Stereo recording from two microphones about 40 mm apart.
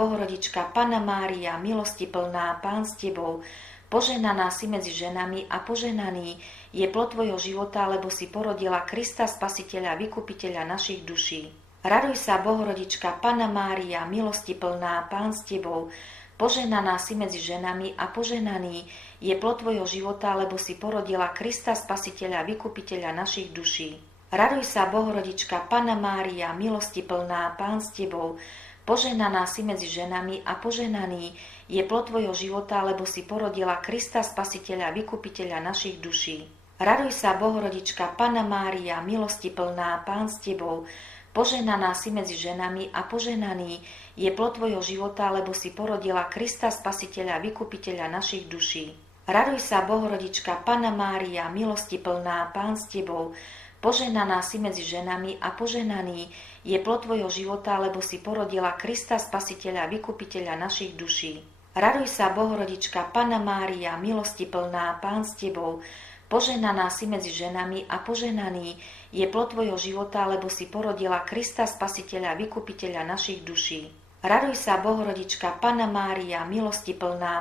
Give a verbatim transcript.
Bohorodička, Panna Mária, milosti plná, Pán s tebou, požehnaná si medzi ženami a požehnaný je plod tvojho života, lebo si porodila Krista Spasiteľa, vykupiteľa našich duší. Raduj sa, Bohorodička, Panna Mária, milosti plná, Pán s tebou, požehnaná si medzi ženami a požehnaný je plod tvojho života, lebo si porodila Krista Spasiteľa, vykupiteľa našich duší. Raduj sa, Bohorodička, Panna Mária, milosti plná, Pán s tebou, požehnaná si medzi ženami a požehnaný je plod tvojho života, lebo si porodila Krista Spasiteľa, vykupiteľa našich duší. Raduj sa, Bohorodička, Panna Mária, milosti plná, Pán s tebou, požehnaná si medzi ženami a požehnaný je plod tvojho života, lebo si porodila Krista Spasiteľa, vykupiteľa našich duší. Raduj sa, Bohorodička, Panna Mária, milosti plná, Pán s tebou, požehnaná si medzi ženami a požehnaný je plod tvojho života, lebo si porodila Krista Spasiteľa, vykupiteľa našich duší. Raduj sa, Bohorodička, Panna Mária, milosti plná, Pán s tebou, požehnaná si medzi ženami a požehnaný je plod tvojho života, lebo si porodila Krista Spasiteľa, vykupiteľa našich duší. Raduj sa, Bohorodička, Panna Mária, milosti plná,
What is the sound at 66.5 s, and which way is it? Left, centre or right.
A woman's voice, left.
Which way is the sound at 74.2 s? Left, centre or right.
Centre.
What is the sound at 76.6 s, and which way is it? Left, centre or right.
Speech, left.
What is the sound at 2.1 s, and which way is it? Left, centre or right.
A woman's voice, centre.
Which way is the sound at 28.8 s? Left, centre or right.
Left.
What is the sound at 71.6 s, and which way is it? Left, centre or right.
Speech, left.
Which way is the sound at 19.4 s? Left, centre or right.
Centre.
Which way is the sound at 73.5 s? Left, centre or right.
Left.